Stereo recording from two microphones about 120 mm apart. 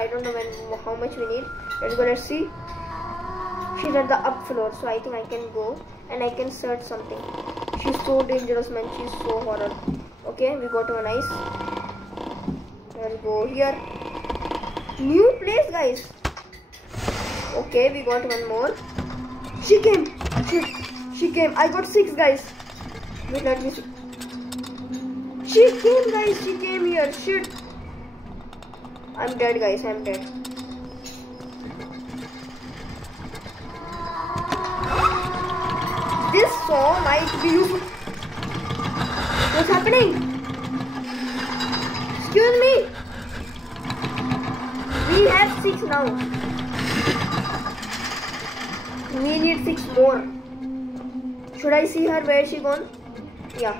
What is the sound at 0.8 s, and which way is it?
A woman's voice, 20° left (ahead or behind).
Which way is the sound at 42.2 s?
20° left (ahead or behind).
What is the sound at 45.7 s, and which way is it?
Sewing machine, centre (ahead or behind).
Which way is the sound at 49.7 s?
Centre (ahead or behind).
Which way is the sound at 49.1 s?
25° left (ahead or behind).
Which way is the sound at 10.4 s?
25° left (ahead or behind).